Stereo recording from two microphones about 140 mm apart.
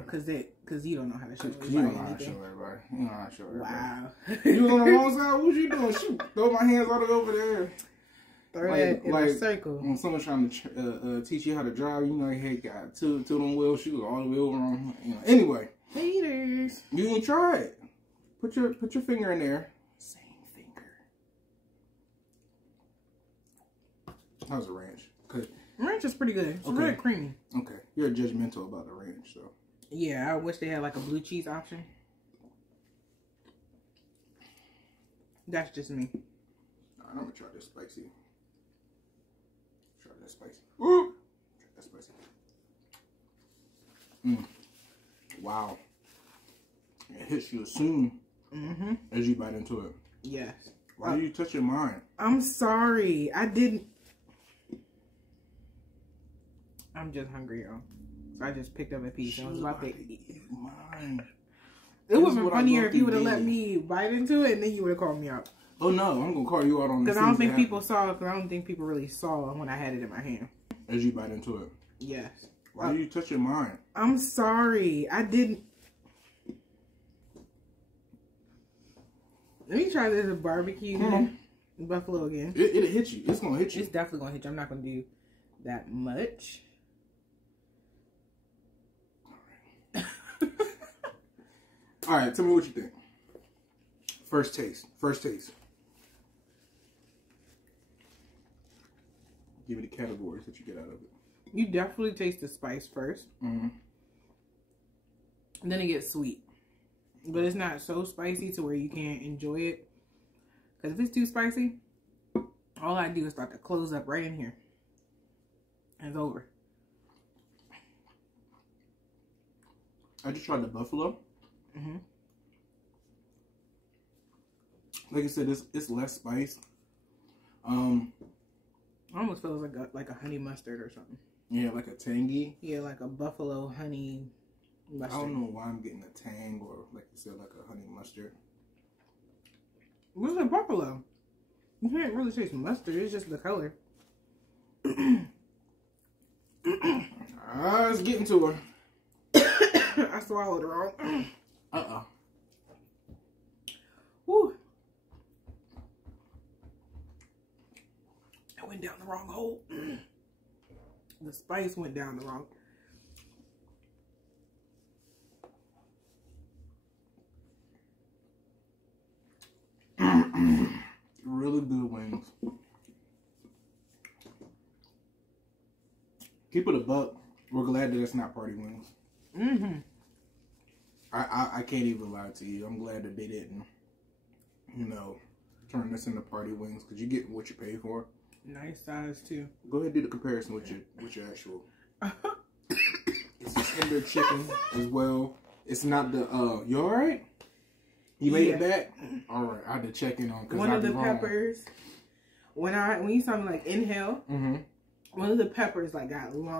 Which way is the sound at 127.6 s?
20° left (ahead or behind).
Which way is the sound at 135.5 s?
25° left (ahead or behind).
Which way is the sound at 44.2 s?
25° left (ahead or behind).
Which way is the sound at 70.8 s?
25° left (ahead or behind).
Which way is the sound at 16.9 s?
20° left (ahead or behind).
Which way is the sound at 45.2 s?
25° left (ahead or behind).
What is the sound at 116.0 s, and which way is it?
Speech, 10° right (ahead or behind).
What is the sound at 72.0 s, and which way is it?
Speech, 15° right (ahead or behind).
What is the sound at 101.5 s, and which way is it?
Speech, 10° right (ahead or behind).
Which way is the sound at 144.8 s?
15° right (ahead or behind).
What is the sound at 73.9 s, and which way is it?
A woman's voice, 15° right (ahead or behind).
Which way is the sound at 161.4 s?
20° right (ahead or behind).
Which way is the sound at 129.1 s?
10° right (ahead or behind).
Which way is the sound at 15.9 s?
20° right (ahead or behind).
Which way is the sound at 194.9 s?
25° left (ahead or behind).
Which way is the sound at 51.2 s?
25° left (ahead or behind).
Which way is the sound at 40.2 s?
20° left (ahead or behind).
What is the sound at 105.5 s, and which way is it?
Speech, 15° right (ahead or behind).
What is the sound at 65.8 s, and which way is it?
Speech, 25° left (ahead or behind).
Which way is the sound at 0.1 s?
20° right (ahead or behind).